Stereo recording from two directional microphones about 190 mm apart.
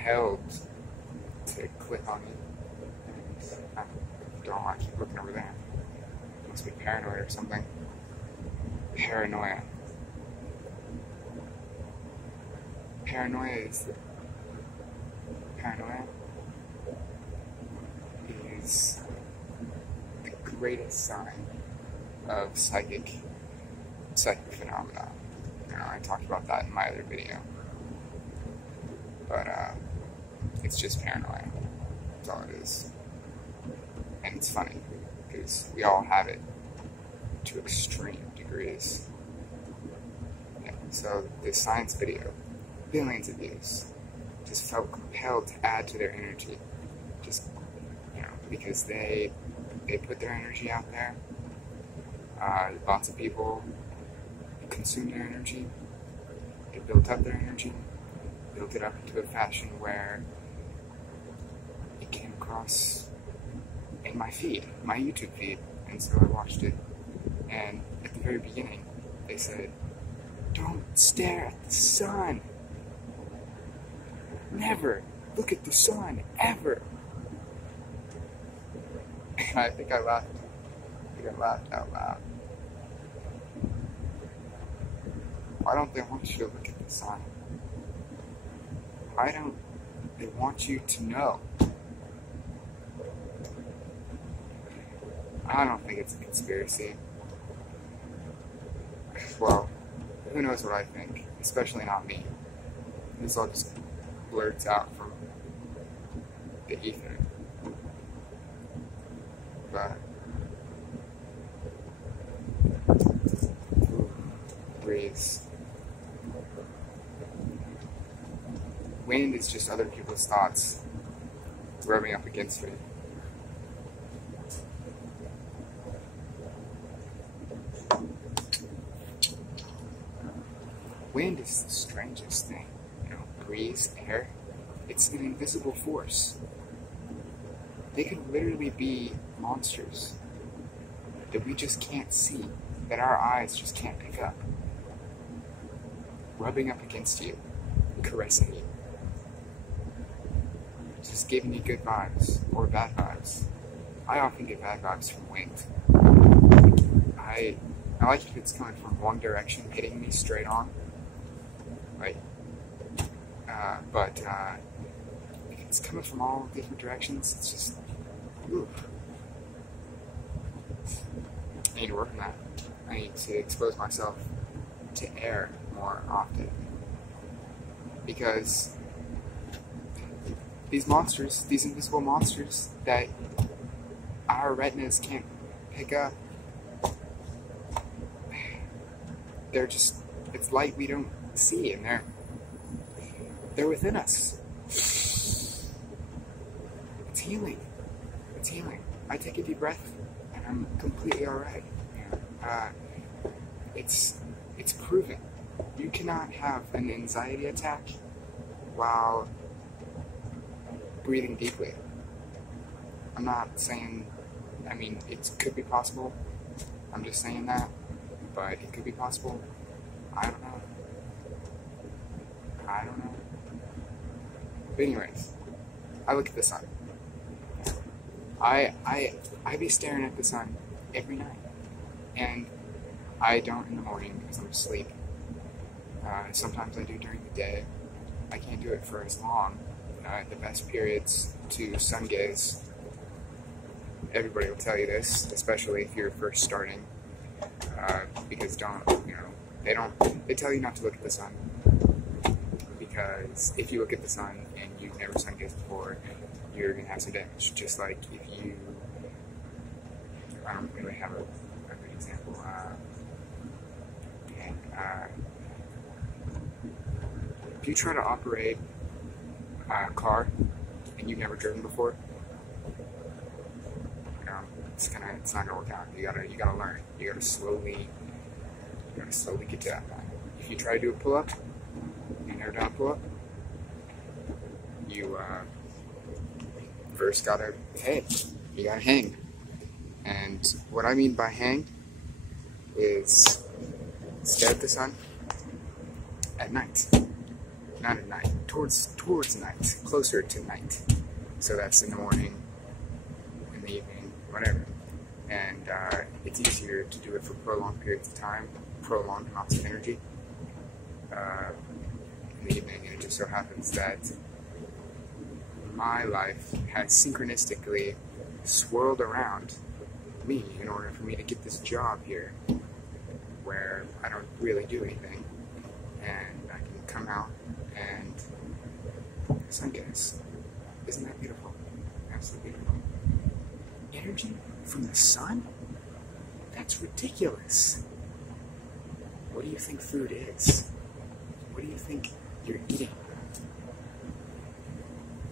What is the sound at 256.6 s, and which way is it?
Speech, 5° left (ahead or behind).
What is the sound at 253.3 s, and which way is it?
Speech, 60° left (ahead or behind).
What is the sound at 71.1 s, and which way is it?
Speech, 10° left (ahead or behind).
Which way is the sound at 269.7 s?
10° left (ahead or behind).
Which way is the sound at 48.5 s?
5° left (ahead or behind).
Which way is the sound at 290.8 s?
5° right (ahead or behind).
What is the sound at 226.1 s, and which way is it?
Speech, 5° left (ahead or behind).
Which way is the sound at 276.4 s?
5° left (ahead or behind).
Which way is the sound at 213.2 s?
5° left (ahead or behind).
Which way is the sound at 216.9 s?
5° left (ahead or behind).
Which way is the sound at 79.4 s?
5° left (ahead or behind).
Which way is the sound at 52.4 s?
5° left (ahead or behind).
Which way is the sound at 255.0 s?
10° left (ahead or behind).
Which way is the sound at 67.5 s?
5° left (ahead or behind).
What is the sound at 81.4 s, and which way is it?
Speech, 5° left (ahead or behind).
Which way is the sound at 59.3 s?
10° left (ahead or behind).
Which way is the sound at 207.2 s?
5° left (ahead or behind).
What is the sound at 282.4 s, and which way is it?
Speech, 10° left (ahead or behind).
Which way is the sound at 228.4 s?
10° left (ahead or behind).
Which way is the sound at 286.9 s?
5° left (ahead or behind).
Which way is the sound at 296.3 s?
5° left (ahead or behind).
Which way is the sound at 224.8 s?
5° left (ahead or behind).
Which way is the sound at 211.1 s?
5° left (ahead or behind).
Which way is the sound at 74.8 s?
15° left (ahead or behind).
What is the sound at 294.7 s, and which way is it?
Speech, 10° left (ahead or behind).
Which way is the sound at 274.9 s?
5° left (ahead or behind).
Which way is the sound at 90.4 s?
10° left (ahead or behind).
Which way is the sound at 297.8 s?
10° left (ahead or behind).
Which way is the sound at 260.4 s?
10° left (ahead or behind).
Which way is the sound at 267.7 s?
10° left (ahead or behind).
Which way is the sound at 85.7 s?
5° left (ahead or behind).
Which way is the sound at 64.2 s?
5° left (ahead or behind).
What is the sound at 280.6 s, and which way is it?
Speech, 10° left (ahead or behind).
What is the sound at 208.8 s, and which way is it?
Speech, 10° left (ahead or behind).